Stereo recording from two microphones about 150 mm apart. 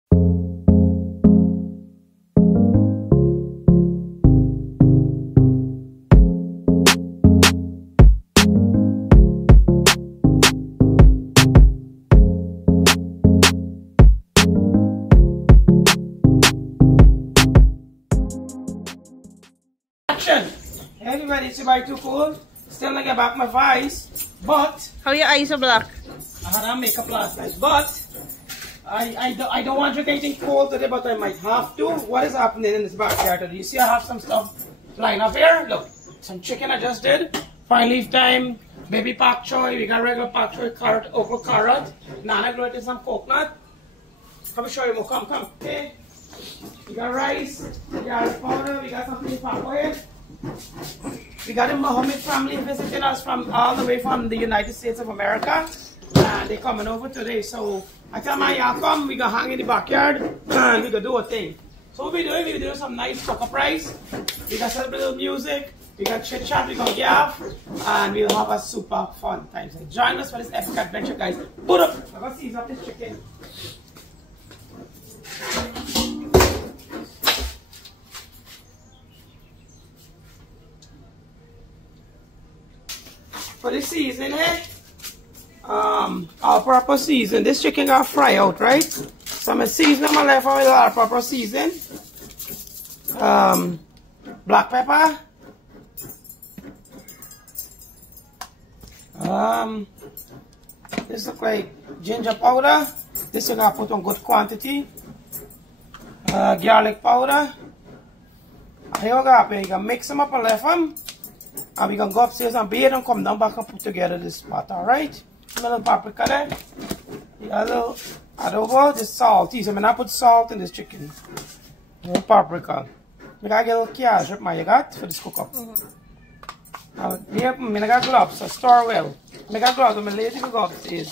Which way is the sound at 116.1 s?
Centre (ahead or behind).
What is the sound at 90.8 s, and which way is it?
Speech, 25° left (ahead or behind).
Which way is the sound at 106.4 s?
5° left (ahead or behind).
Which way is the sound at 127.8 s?
5° left (ahead or behind).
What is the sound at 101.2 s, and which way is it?
Speech, 20° left (ahead or behind).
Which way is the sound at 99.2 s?
5° right (ahead or behind).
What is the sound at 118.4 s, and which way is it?
Speech, 25° left (ahead or behind).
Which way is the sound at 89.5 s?
5° left (ahead or behind).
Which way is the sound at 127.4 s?
5° right (ahead or behind).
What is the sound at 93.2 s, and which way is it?
Speech, 15° left (ahead or behind).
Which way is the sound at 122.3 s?
5° left (ahead or behind).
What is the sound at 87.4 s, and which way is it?
Speech, 5° right (ahead or behind).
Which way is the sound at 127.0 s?
10° left (ahead or behind).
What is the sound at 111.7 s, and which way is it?
Speech, 20° left (ahead or behind).